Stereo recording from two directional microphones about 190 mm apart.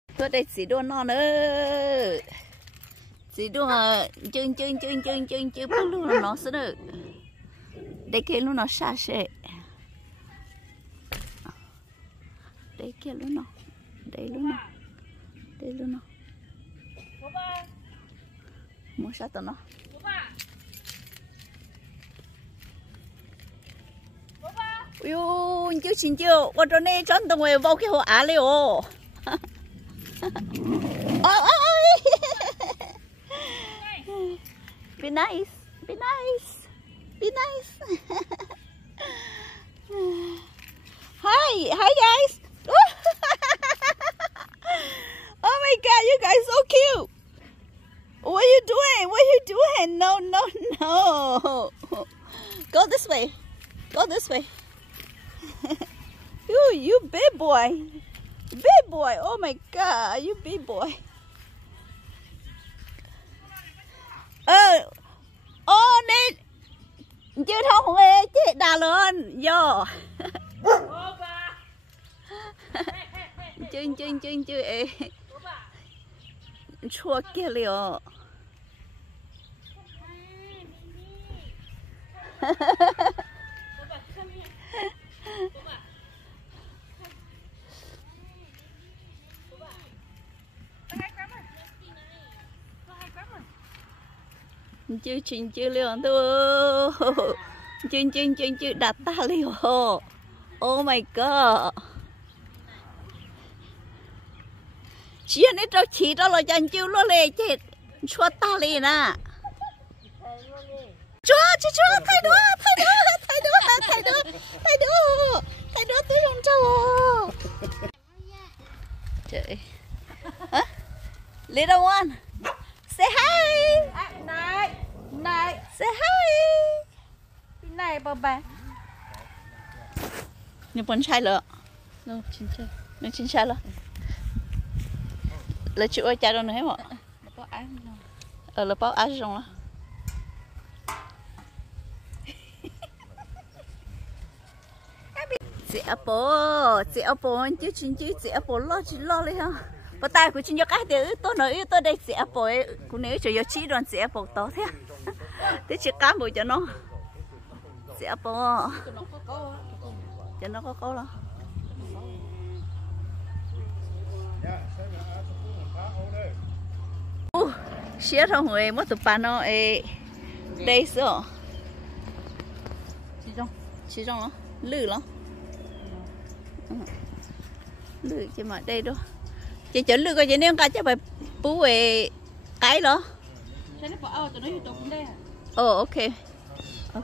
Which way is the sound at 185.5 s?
5° left (ahead or behind).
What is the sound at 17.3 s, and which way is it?
Speech, 25° left (ahead or behind).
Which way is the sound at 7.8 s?
Centre (ahead or behind).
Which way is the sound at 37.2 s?
25° right (ahead or behind).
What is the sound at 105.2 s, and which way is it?
A woman's voice, 5° right (ahead or behind).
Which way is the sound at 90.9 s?
Centre (ahead or behind).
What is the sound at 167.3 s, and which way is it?
Speech, 10° right (ahead or behind).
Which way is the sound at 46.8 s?
Centre (ahead or behind).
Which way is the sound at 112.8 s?
20° right (ahead or behind).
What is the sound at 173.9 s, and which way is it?
Speech, 20° right (ahead or behind).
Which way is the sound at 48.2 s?
10° right (ahead or behind).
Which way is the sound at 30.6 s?
40° right (ahead or behind).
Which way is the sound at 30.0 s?
5° left (ahead or behind).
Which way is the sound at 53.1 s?
60° right (ahead or behind).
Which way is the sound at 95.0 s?
5° right (ahead or behind).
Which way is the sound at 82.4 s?
Centre (ahead or behind).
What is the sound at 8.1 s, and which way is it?
Speech, 15° right (ahead or behind).